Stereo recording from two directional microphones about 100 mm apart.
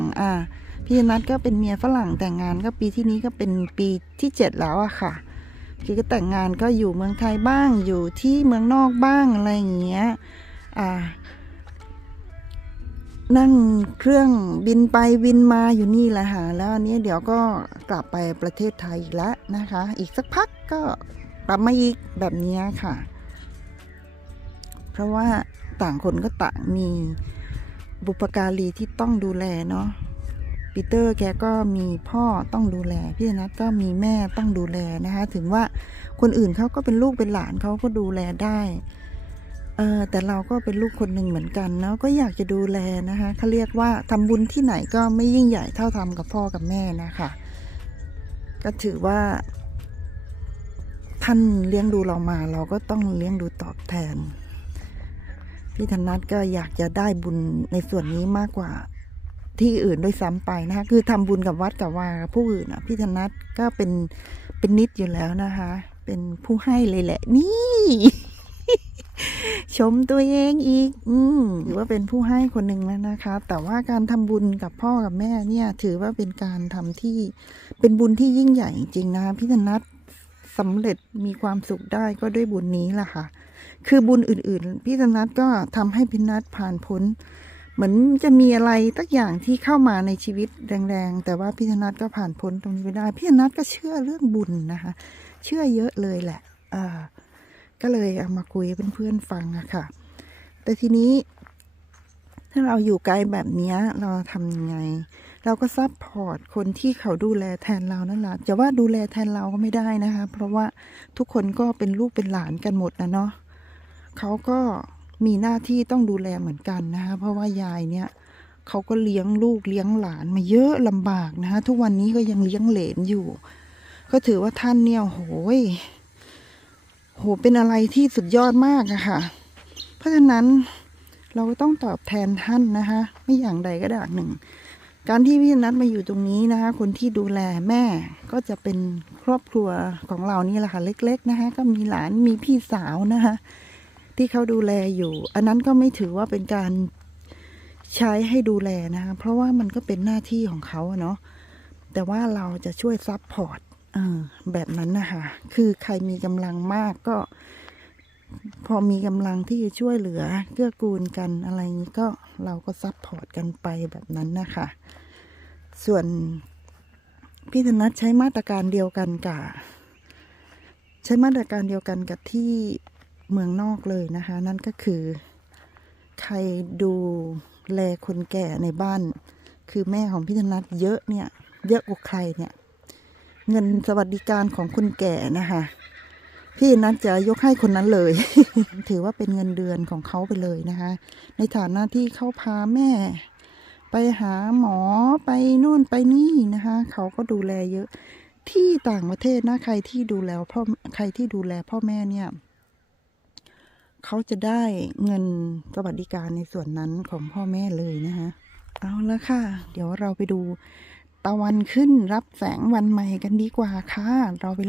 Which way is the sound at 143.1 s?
15° right (ahead or behind).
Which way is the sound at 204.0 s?
15° left (ahead or behind).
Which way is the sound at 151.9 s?
15° right (ahead or behind).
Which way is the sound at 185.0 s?
25° right (ahead or behind).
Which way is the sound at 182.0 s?
30° right (ahead or behind).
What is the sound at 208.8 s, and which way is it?
Speech, 5° right (ahead or behind).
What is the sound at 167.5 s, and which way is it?
A woman's voice, 20° right (ahead or behind).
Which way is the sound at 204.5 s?
Centre (ahead or behind).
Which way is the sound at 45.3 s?
20° right (ahead or behind).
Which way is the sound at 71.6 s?
20° right (ahead or behind).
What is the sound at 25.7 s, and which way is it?
Speech, 25° right (ahead or behind).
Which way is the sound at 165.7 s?
30° right (ahead or behind).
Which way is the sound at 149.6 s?
Centre (ahead or behind).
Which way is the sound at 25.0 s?
35° right (ahead or behind).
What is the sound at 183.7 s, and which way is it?
Speech, 40° right (ahead or behind).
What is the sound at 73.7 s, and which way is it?
A woman's voice, 30° right (ahead or behind).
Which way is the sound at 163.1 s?
25° right (ahead or behind).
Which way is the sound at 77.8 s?
20° right (ahead or behind).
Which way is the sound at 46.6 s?
25° right (ahead or behind).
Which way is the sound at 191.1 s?
50° right (ahead or behind).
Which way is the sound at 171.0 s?
25° right (ahead or behind).